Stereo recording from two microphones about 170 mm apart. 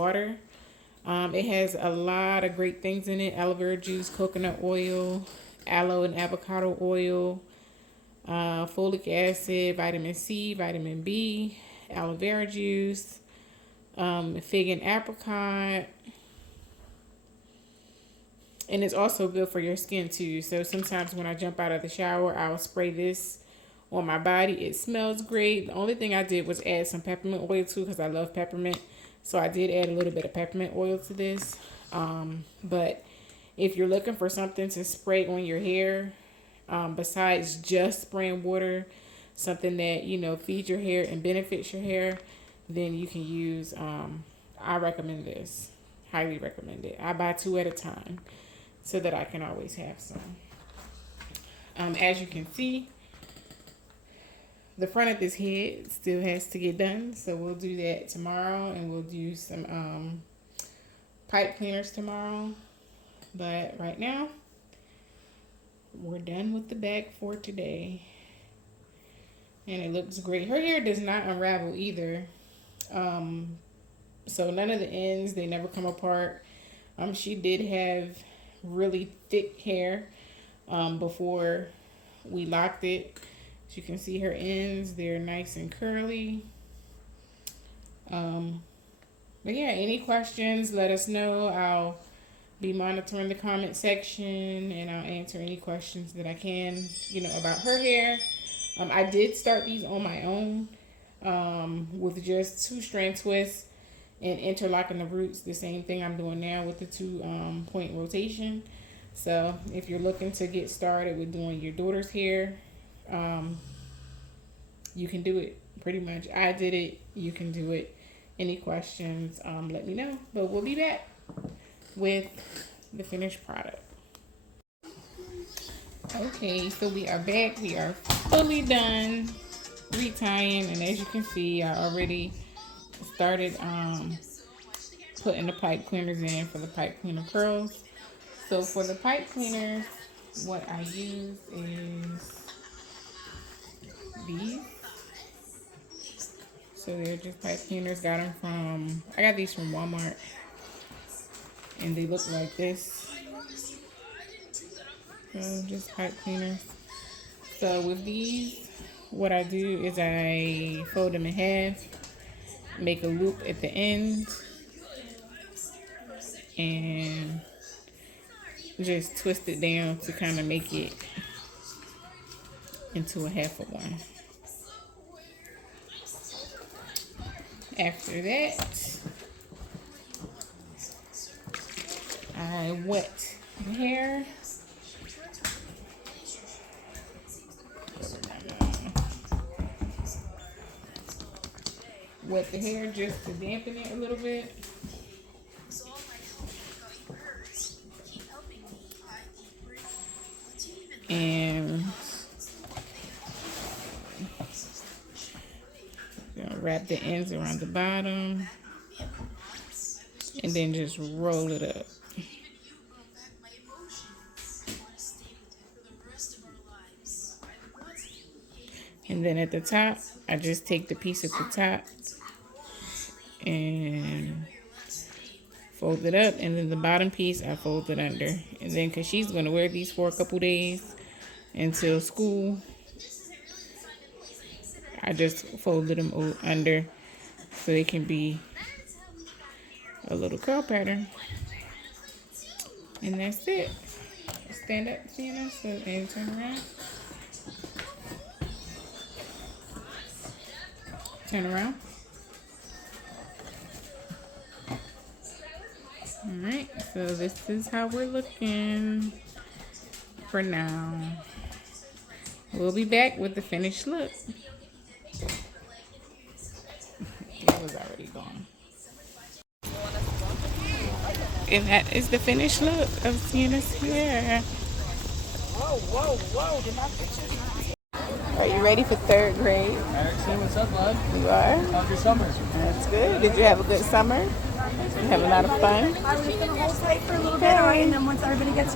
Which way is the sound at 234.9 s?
45° right (ahead or behind).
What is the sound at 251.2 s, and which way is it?
Speech, 30° right (ahead or behind).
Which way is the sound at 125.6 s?
20° right (ahead or behind).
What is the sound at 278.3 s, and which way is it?
Speech, 20° left (ahead or behind).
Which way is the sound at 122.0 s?
50° right (ahead or behind).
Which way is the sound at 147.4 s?
35° right (ahead or behind).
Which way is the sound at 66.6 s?
50° right (ahead or behind).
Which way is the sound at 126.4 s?
65° right (ahead or behind).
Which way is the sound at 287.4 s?
15° left (ahead or behind).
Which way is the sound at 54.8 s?
50° right (ahead or behind).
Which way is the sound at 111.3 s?
55° right (ahead or behind).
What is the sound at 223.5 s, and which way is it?
Music, 45° right (ahead or behind).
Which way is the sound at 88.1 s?
50° right (ahead or behind).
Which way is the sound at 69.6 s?
45° right (ahead or behind).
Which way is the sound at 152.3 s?
55° right (ahead or behind).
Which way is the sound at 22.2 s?
30° right (ahead or behind).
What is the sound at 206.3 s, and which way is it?
Dog, 40° right (ahead or behind).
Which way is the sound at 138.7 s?
35° right (ahead or behind).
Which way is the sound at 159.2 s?
45° right (ahead or behind).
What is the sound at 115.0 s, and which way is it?
Speech, 60° right (ahead or behind).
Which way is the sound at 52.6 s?
35° right (ahead or behind).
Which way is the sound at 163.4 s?
45° right (ahead or behind).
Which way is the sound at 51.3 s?
45° right (ahead or behind).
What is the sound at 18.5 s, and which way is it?
Speech, 40° right (ahead or behind).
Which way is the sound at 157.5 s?
55° right (ahead or behind).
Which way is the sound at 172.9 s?
55° right (ahead or behind).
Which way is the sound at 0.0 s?
40° right (ahead or behind).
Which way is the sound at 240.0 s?
50° right (ahead or behind).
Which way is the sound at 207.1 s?
35° right (ahead or behind).